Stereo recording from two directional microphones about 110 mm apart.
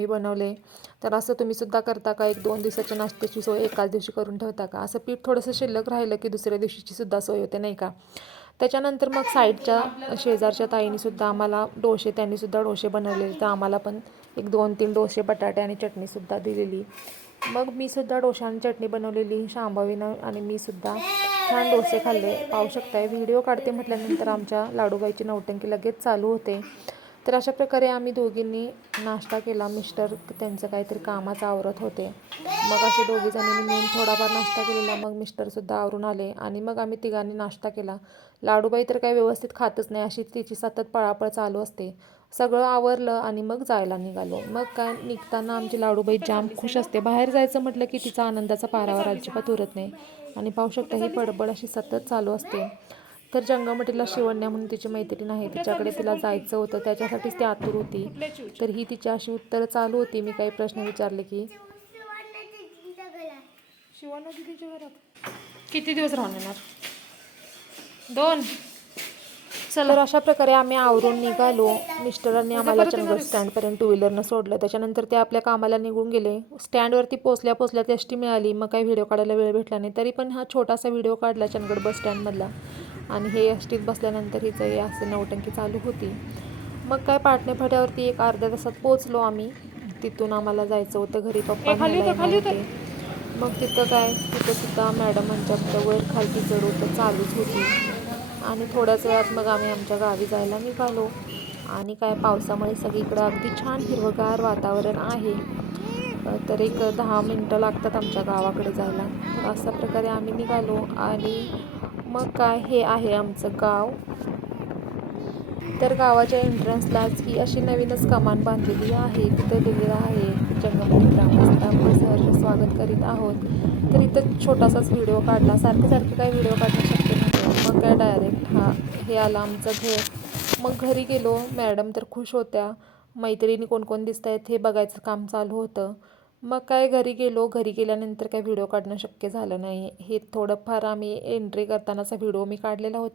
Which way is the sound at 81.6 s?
Centre (ahead or behind).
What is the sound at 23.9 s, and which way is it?
A child's voice, 25° right (ahead or behind).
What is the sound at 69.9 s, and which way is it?
A woman's voice, 50° right (ahead or behind).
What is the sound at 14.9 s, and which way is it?
A woman's voice, 20° right (ahead or behind).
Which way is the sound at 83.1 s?
60° right (ahead or behind).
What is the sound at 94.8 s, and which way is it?
Speech, 55° right (ahead or behind).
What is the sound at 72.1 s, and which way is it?
Speech, 65° right (ahead or behind).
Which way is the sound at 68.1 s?
15° left (ahead or behind).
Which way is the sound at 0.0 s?
35° right (ahead or behind).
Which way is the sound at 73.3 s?
55° right (ahead or behind).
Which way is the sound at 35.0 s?
35° right (ahead or behind).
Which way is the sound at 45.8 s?
70° right (ahead or behind).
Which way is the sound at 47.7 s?
70° right (ahead or behind).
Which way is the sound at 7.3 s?
45° right (ahead or behind).